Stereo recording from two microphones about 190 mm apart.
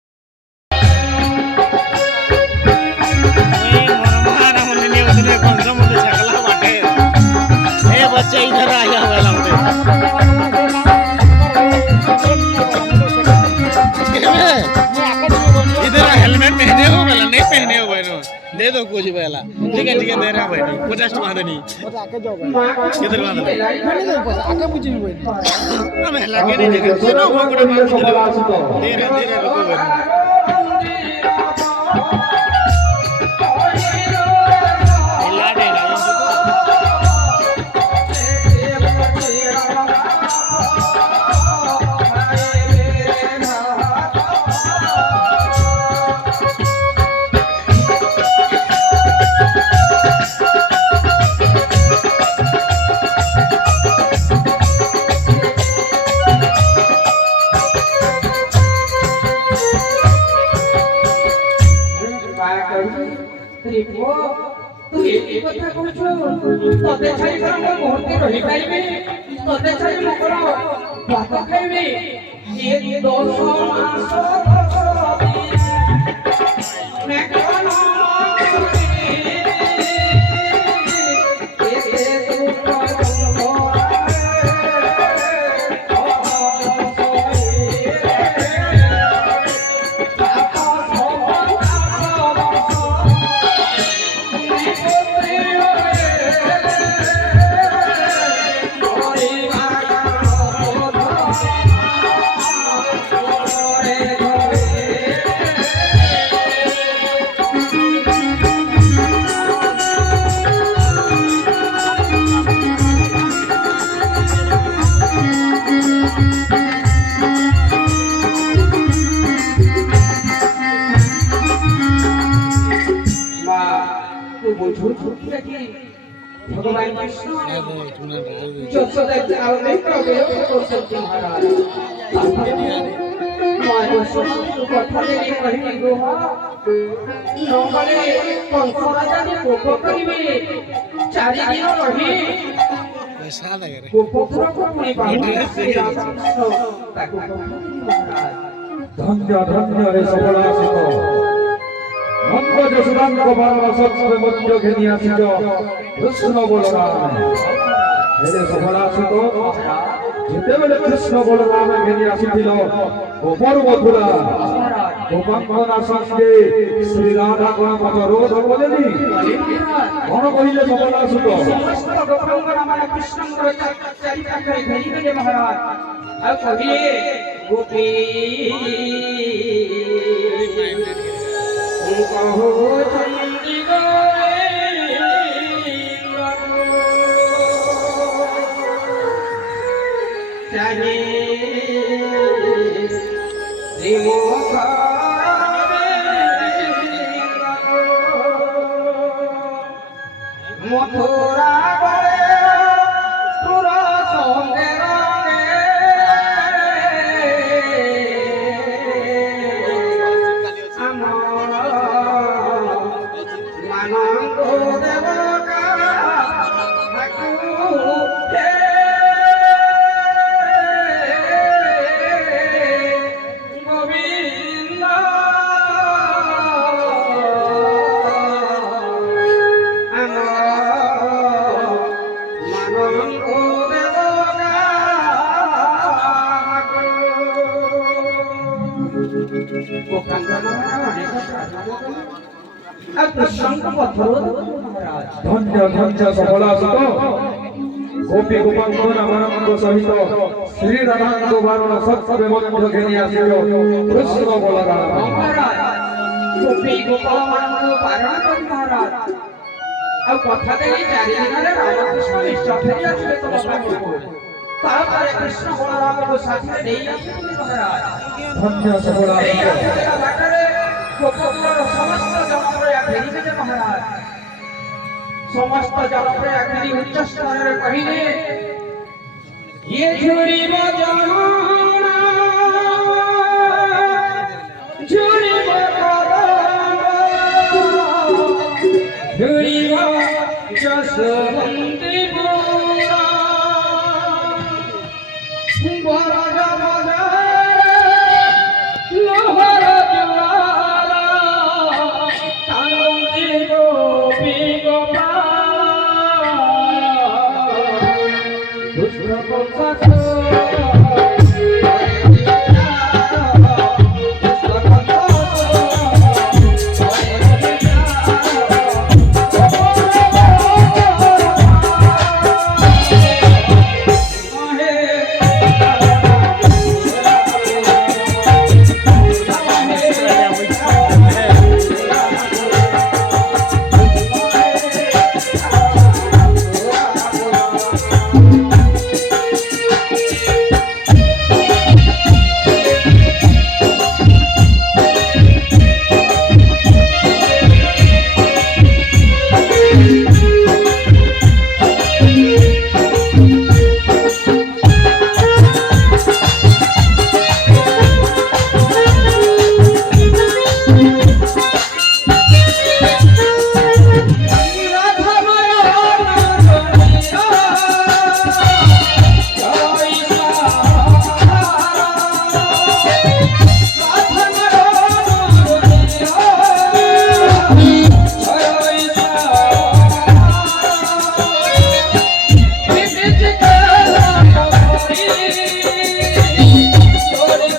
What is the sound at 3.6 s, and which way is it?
Music, 40° right (ahead or behind).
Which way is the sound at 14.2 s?
25° right (ahead or behind).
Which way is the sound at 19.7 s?
40° right (ahead or behind).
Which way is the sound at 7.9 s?
35° right (ahead or behind).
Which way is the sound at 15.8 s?
35° right (ahead or behind).